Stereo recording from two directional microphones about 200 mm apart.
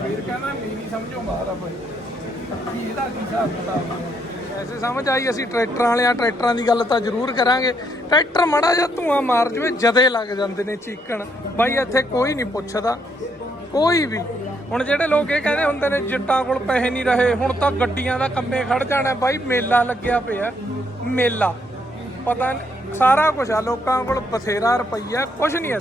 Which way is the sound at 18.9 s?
15° left (ahead or behind).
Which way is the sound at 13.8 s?
15° left (ahead or behind).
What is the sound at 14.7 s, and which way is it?
Speech, 5° left (ahead or behind).